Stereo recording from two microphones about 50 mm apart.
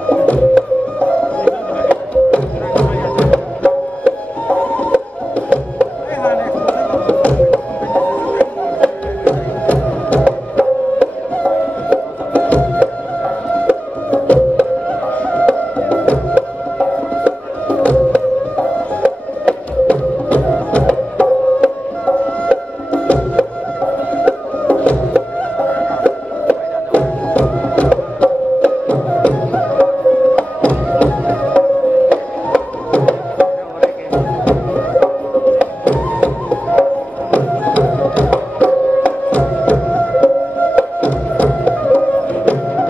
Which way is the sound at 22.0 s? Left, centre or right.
Left.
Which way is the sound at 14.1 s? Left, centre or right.
Left.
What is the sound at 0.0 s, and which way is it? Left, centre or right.
Music, left.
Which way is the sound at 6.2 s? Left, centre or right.
Left.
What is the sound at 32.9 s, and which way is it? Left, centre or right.
Music, left.